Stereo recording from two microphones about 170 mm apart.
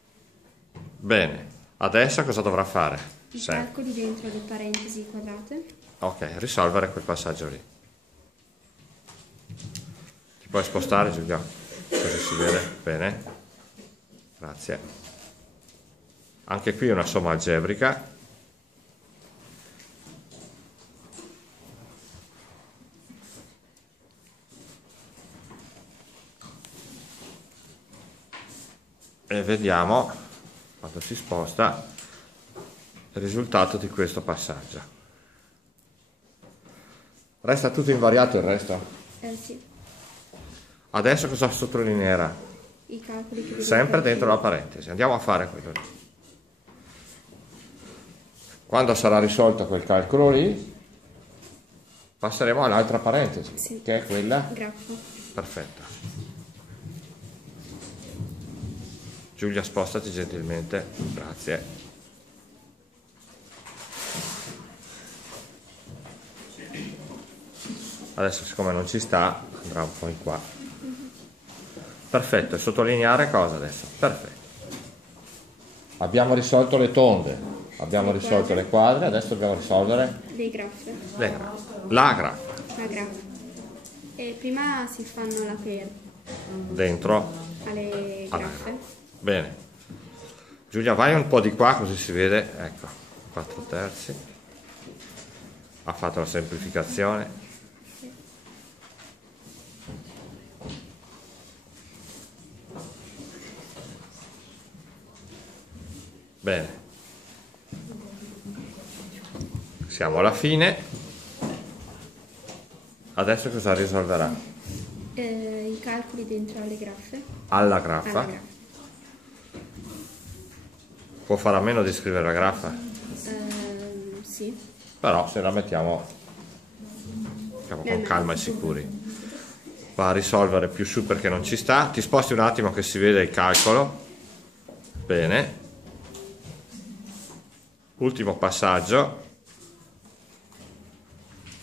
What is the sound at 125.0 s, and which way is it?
Speech, 10° right (ahead or behind).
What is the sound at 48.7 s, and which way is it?
Speech, centre (ahead or behind).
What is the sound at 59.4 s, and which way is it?
Speech, 5° left (ahead or behind).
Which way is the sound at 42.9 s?
60° right (ahead or behind).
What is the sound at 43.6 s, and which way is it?
Speech, 15° right (ahead or behind).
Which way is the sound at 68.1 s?
5° right (ahead or behind).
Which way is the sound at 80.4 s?
55° right (ahead or behind).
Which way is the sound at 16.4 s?
Centre (ahead or behind).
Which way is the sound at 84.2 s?
55° right (ahead or behind).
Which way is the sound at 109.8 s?
5° right (ahead or behind).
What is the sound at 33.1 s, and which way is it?
Speech, 5° right (ahead or behind).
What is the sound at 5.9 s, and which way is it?
Speech, centre (ahead or behind).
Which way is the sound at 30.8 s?
10° right (ahead or behind).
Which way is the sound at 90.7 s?
Centre (ahead or behind).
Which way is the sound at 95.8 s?
5° right (ahead or behind).